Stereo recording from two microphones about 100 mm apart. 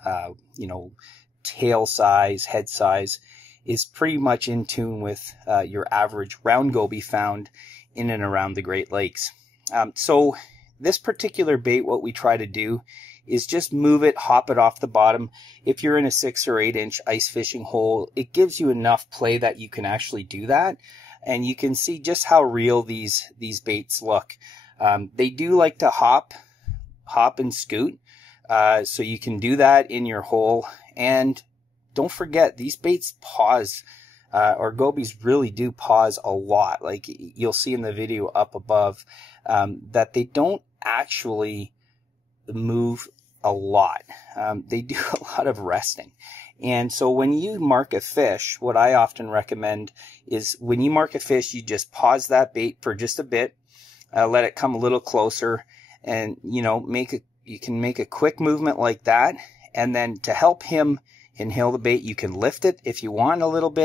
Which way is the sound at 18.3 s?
25° right (ahead or behind).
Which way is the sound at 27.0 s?
10° right (ahead or behind).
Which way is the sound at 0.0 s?
20° right (ahead or behind).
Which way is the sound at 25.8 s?
25° right (ahead or behind).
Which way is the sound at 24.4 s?
50° right (ahead or behind).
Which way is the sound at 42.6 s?
25° right (ahead or behind).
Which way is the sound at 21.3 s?
25° right (ahead or behind).